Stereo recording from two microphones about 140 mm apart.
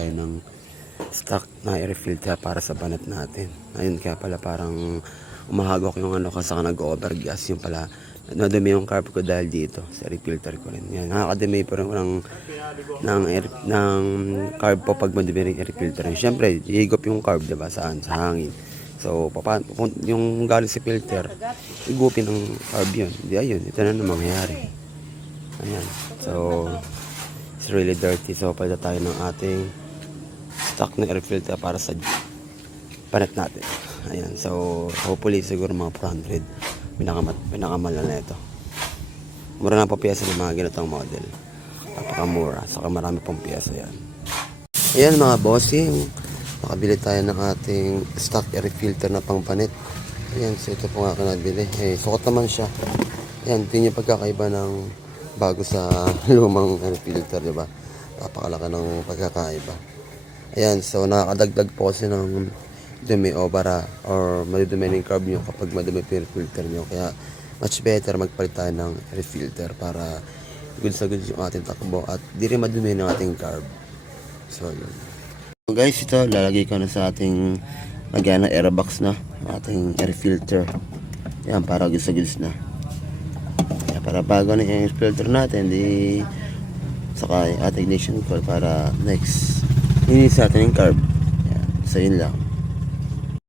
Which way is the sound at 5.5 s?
Centre (ahead or behind).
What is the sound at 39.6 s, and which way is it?
Speech, 5° right (ahead or behind).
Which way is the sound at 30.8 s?
5° right (ahead or behind).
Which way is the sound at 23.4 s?
5° right (ahead or behind).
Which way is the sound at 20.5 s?
5° right (ahead or behind).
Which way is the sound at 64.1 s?
30° left (ahead or behind).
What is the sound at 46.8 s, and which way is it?
Speech, centre (ahead or behind).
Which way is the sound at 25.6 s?
10° right (ahead or behind).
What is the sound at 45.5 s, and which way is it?
Speech, 10° left (ahead or behind).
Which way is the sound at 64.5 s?
10° left (ahead or behind).